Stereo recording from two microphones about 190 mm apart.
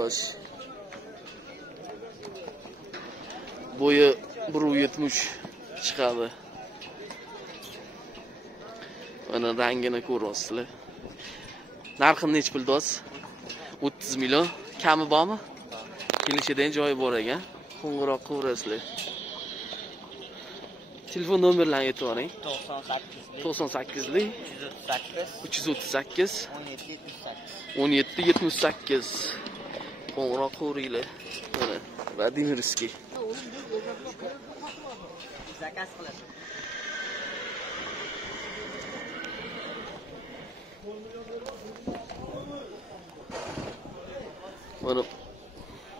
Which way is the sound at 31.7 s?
15° right (ahead or behind).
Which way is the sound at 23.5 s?
10° left (ahead or behind).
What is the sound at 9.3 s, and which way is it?
Speech, centre (ahead or behind).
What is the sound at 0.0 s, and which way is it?
Speech, 20° right (ahead or behind).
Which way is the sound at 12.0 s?
Centre (ahead or behind).